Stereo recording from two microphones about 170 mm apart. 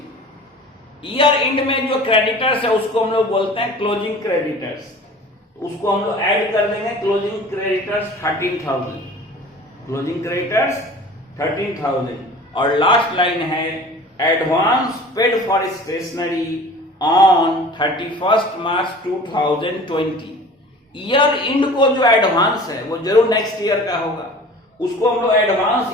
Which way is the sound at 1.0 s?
30° left (ahead or behind).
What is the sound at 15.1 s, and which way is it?
A man's voice, 20° left (ahead or behind).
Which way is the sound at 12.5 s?
30° left (ahead or behind).